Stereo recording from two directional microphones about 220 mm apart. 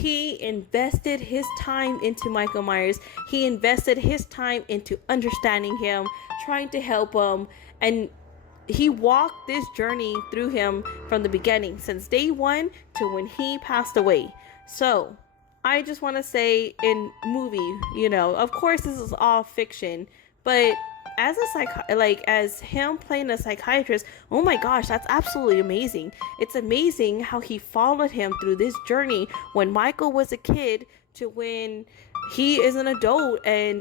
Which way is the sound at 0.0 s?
45° left (ahead or behind).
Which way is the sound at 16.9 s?
40° left (ahead or behind).